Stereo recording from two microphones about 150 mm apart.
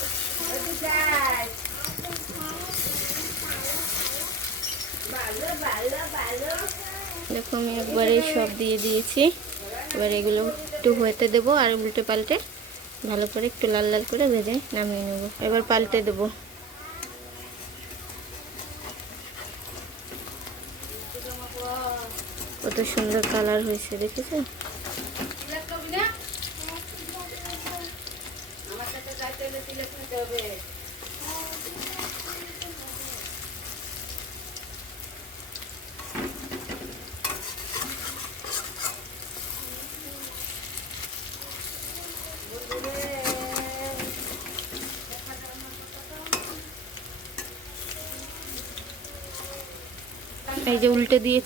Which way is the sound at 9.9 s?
25° right (ahead or behind).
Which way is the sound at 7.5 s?
30° right (ahead or behind).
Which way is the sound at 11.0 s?
35° right (ahead or behind).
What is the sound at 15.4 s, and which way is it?
Speech, 25° right (ahead or behind).